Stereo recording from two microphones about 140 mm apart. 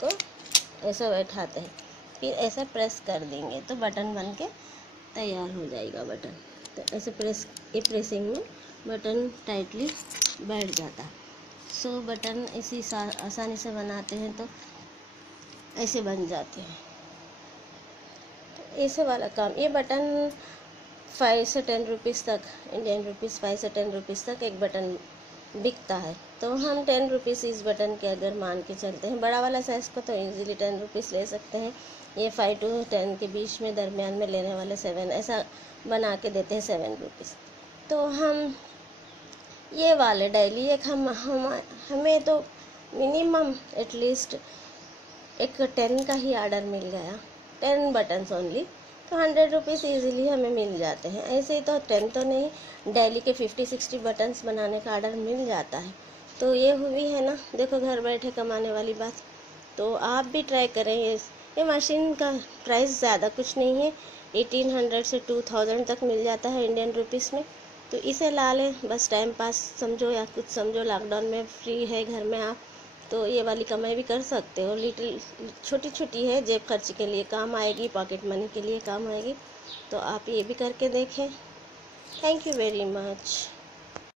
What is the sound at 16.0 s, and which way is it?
A woman's voice, 10° right (ahead or behind).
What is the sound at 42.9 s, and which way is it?
A woman's voice, 20° right (ahead or behind).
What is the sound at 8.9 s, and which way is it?
Speech, centre (ahead or behind).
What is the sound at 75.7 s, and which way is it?
A woman's voice, 15° right (ahead or behind).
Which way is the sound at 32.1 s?
20° right (ahead or behind).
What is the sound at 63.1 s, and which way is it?
Speech, 15° right (ahead or behind).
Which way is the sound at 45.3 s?
20° right (ahead or behind).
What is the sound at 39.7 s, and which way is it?
A woman's voice, 15° right (ahead or behind).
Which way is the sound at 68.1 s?
15° right (ahead or behind).